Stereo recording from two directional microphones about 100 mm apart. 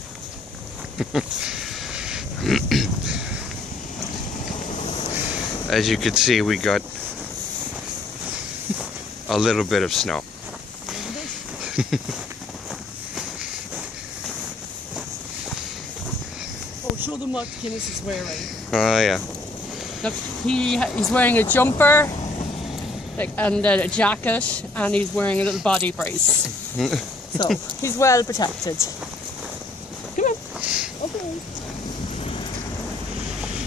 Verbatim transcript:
As you can see, we got a little bit of snow. Oh, show them what Guinness is wearing. Oh, uh, yeah. Look, he, he's wearing a jumper like, and a jacket, and he's wearing a little body brace. So, he's well protected. Come on. Okay.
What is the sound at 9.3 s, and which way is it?
Speech, centre (ahead or behind).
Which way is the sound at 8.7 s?
15° right (ahead or behind).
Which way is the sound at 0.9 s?
5° right (ahead or behind).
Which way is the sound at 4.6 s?
90° left.